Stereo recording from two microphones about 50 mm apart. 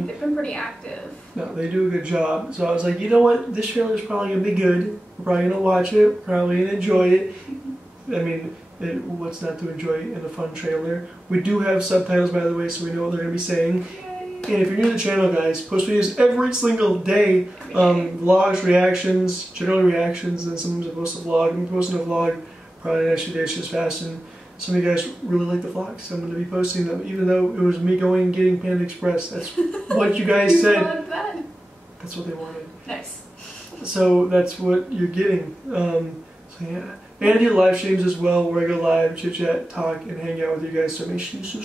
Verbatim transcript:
They've been pretty active. No, they do a good job. So I was like, you know what? This trailer is probably going to be good. We're probably going to watch it. Probably going to enjoy it. I mean, it, what's not to enjoy in a fun trailer? We do have subtitles, by the way, so we know what they're going to be saying. Yay. And if you're new to the channel, guys, post videos every single day. Um, vlogs, reactions, general reactions, and sometimes I post a vlog. I'm posting a vlog probably the next few days just fast. And some of you guys really like the vlogs, so I'm going to be posting them, even though it was me going and getting Panda Express. That's what you guys you said. Wanted that. That's what they wanted. Nice. So that's what you're getting. Um, so yeah. And I do live streams as well, where I go live, chit chat, talk, and hang out with you guys. So make sure you subscribe.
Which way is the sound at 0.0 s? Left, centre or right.
Centre.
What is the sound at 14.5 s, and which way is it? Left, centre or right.
A man's voice, centre.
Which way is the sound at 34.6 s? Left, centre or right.
Centre.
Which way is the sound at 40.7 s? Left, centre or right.
Centre.